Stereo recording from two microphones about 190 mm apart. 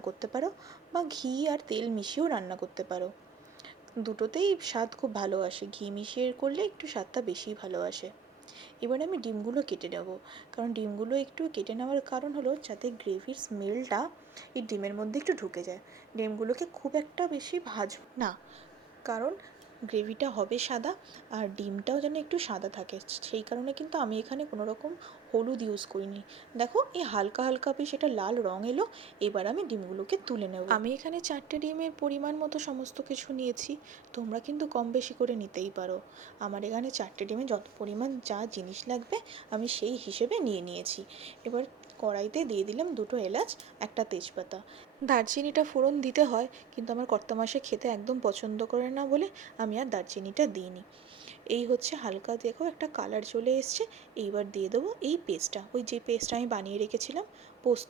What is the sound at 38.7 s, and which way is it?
Speech, 35° right (ahead or behind).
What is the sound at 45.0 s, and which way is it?
Speech, 45° right (ahead or behind).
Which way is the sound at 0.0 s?
20° right (ahead or behind).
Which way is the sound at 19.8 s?
35° right (ahead or behind).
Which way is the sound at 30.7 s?
45° right (ahead or behind).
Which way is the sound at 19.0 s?
15° right (ahead or behind).